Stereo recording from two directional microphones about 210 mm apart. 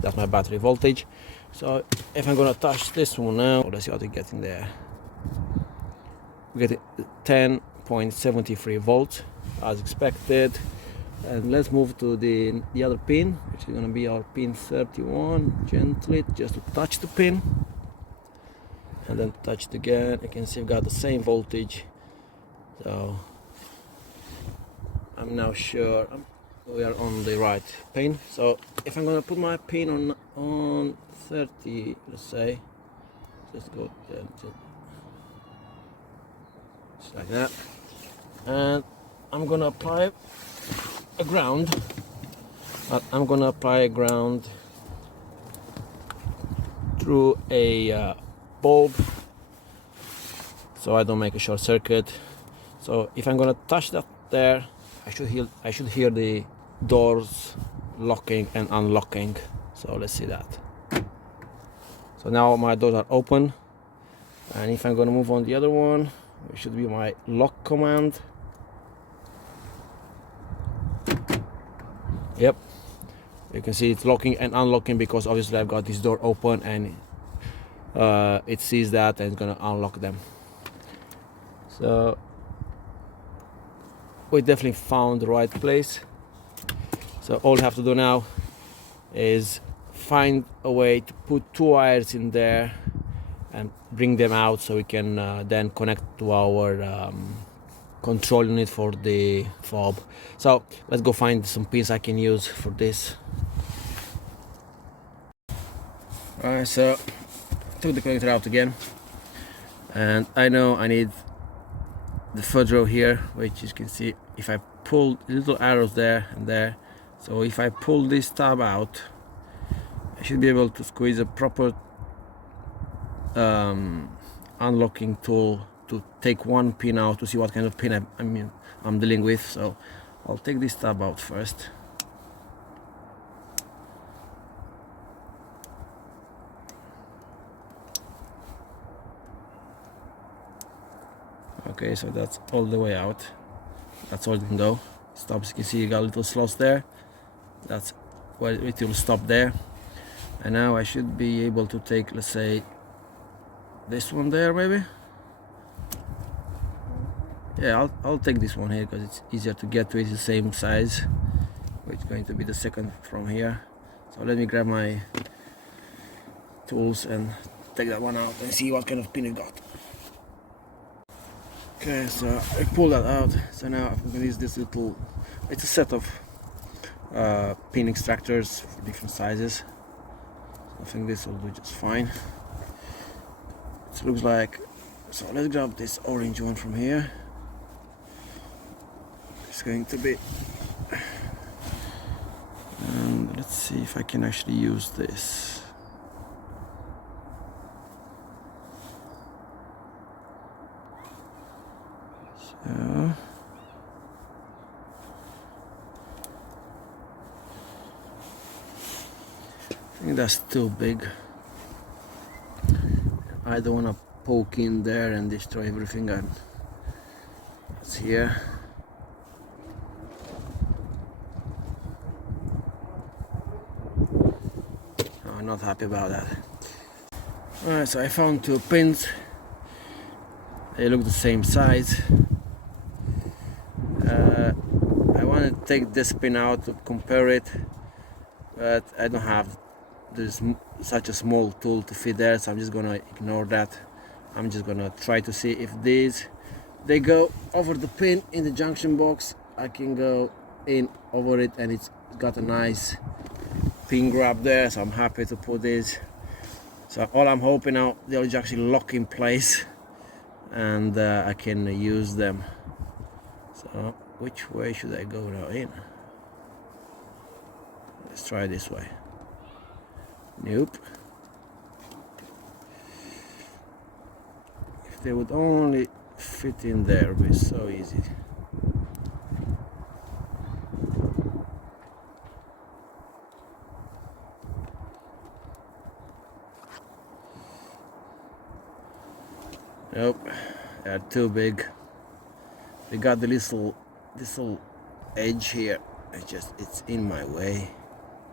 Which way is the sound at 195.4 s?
90° left.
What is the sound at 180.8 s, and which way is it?
Speech, 90° left.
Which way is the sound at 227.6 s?
80° left.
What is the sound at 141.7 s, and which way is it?
Speech, 90° left.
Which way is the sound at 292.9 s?
90° left.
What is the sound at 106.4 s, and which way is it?
Speech, 55° left (ahead or behind).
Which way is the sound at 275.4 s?
90° left.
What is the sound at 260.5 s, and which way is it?
Speech, 90° left.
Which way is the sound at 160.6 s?
90° left.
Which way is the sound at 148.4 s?
75° left (ahead or behind).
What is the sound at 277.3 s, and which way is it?
Speech, 90° left.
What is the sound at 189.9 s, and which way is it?
Speech, 50° left (ahead or behind).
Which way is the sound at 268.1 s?
90° left.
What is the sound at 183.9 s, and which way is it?
Speech, 90° left.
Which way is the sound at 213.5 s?
90° left.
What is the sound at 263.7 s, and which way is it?
Speech, 90° left.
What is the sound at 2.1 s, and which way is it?
Speech, 45° left (ahead or behind).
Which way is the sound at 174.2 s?
80° left.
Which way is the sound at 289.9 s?
90° left.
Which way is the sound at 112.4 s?
80° left.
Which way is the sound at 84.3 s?
35° left (ahead or behind).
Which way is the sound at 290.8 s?
90° left.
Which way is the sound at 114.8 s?
90° left.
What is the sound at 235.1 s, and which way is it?
Speech, 90° left.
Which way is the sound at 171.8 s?
60° left (ahead or behind).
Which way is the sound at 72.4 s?
25° left (ahead or behind).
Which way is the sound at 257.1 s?
65° left (ahead or behind).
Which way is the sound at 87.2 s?
40° left (ahead or behind).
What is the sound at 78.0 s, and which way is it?
Speech, 40° left (ahead or behind).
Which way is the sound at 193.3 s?
90° left.